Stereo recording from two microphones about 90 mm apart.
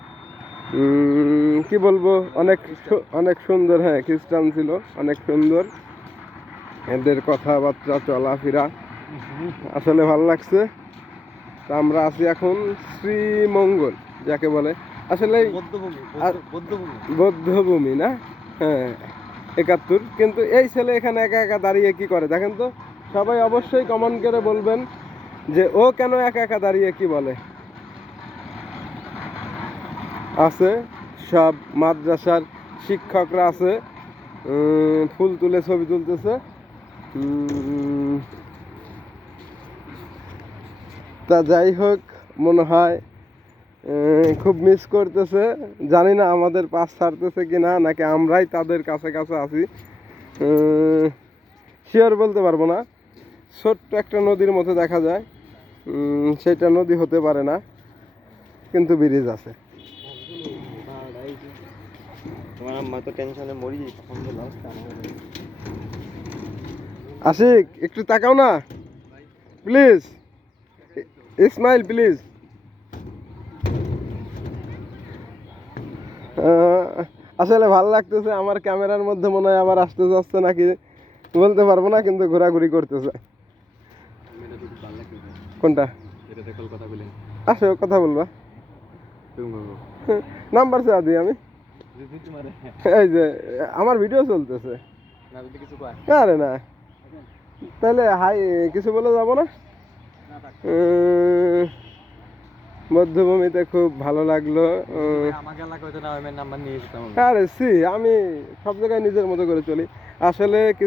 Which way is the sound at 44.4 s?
25° right (ahead or behind).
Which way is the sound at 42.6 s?
30° right (ahead or behind).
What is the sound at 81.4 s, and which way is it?
A man's voice, 60° right (ahead or behind).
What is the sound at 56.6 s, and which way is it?
Speech, 20° right (ahead or behind).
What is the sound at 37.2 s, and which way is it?
Humming, 35° left (ahead or behind).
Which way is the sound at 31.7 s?
30° right (ahead or behind).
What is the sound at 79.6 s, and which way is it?
Speech, 35° right (ahead or behind).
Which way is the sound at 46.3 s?
55° right (ahead or behind).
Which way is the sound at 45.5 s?
35° right (ahead or behind).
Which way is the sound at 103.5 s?
20° right (ahead or behind).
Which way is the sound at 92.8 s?
10° right (ahead or behind).